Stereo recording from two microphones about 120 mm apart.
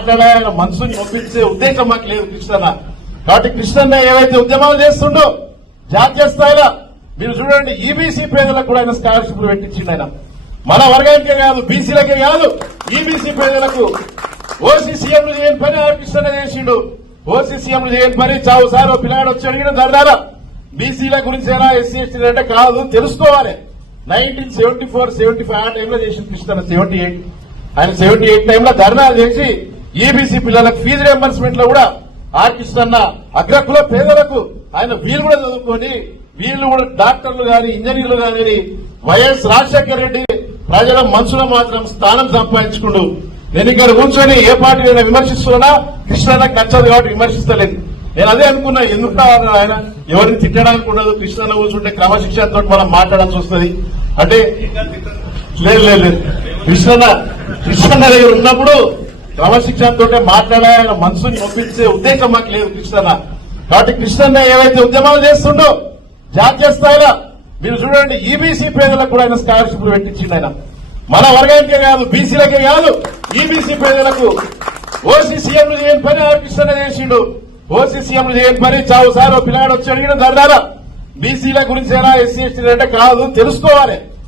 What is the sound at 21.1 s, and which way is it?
A man's voice, 45° right (ahead or behind).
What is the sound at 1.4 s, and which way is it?
A man's voice, 45° right (ahead or behind).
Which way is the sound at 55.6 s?
45° right (ahead or behind).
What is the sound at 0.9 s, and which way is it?
A man's voice, centre (ahead or behind).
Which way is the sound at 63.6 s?
45° right (ahead or behind).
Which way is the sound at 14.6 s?
45° right (ahead or behind).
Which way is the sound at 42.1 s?
45° right (ahead or behind).